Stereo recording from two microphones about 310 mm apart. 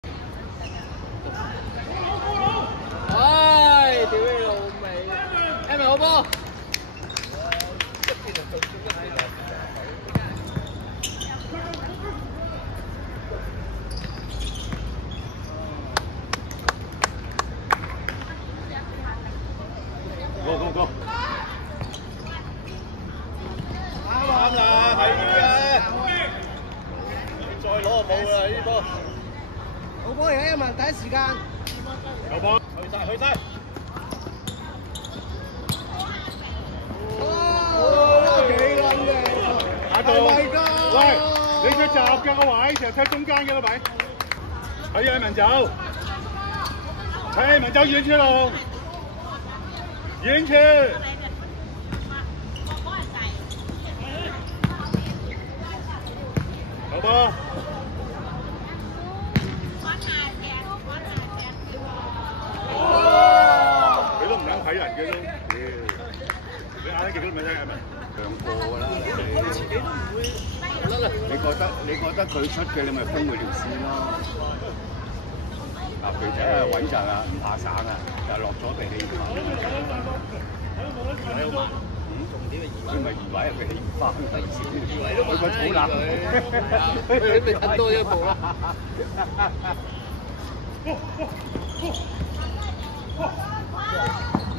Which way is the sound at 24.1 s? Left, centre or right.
Left.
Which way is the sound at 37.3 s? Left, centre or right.
Left.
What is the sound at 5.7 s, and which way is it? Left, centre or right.
Mechanisms, left.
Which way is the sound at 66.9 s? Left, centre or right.
Left.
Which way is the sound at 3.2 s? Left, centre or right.
Left.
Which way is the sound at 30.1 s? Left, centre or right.
Left.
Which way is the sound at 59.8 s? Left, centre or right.
Centre.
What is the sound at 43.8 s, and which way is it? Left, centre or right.
Run, left.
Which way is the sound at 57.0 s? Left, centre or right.
Left.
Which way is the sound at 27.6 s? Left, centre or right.
Left.